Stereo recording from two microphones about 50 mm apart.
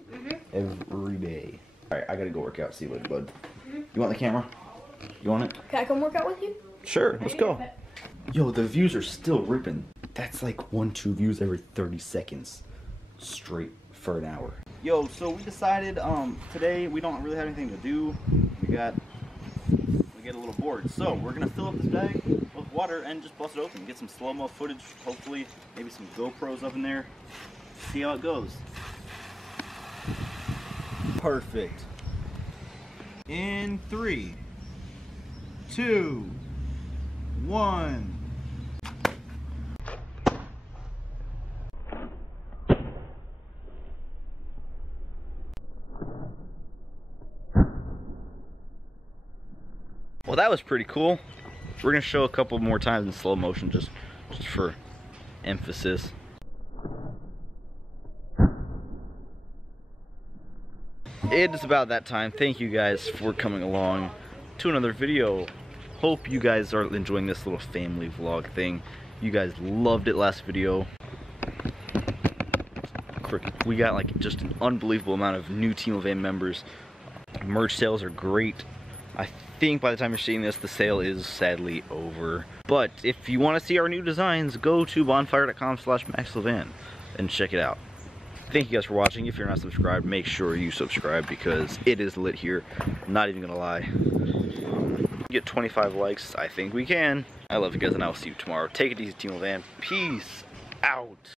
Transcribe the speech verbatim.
Mm-hmm. Every day. Alright, I gotta go work out. See you later, bud. Mm-hmm. You want the camera? You want it? Can I come work out with you? Sure, let's go. Yo, the views are still ripping. That's like one, two views every thirty seconds. Straight for an hour. Yo, so we decided um today we don't really have anything to do. We got we get a little bored. So we're gonna fill up this bag with water and just bust it open. Get some slow-mo footage, hopefully, maybe some GoPros up in there. See how it goes. Perfect. In three, two, one. Well, that was pretty cool. We're gonna show a couple more times in slow motion, just just for emphasis. It's about that time. Thank you guys for coming along to another video. Hope you guys are enjoying this little family vlog thing. You guys loved it last video. We got like just an unbelievable amount of new Team Levain members. Merch sales are great. I think by the time you're seeing this, the sale is sadly over. But if you want to see our new designs, go to bonfire dot com slash max levain and check it out. Thank you guys for watching. If you're not subscribed, make sure you subscribe because it is lit here. I'm not even gonna lie. Get twenty-five likes, I think we can. I love you guys and I'll see you tomorrow. Take it easy, Team Levain. Peace out.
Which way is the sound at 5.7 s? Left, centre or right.
Centre.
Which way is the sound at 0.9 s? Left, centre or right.
Centre.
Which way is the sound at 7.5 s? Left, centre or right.
Centre.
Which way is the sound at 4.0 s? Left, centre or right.
Centre.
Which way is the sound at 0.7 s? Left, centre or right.
Right.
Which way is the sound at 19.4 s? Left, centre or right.
Centre.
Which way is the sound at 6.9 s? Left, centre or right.
Centre.